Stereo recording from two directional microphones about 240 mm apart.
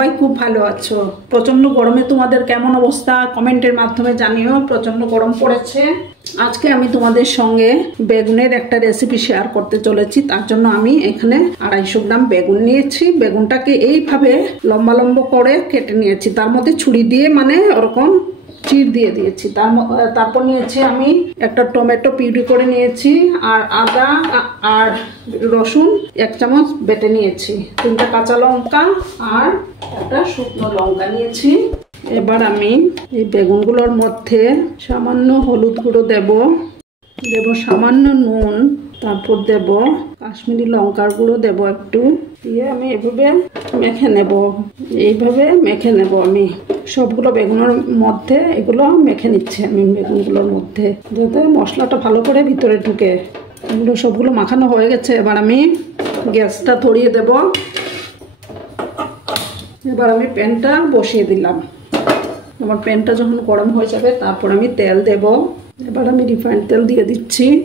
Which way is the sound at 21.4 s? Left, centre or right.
Right.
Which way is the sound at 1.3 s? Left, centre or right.
Right.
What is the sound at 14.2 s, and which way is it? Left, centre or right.
Speech, right.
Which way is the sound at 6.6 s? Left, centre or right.
Right.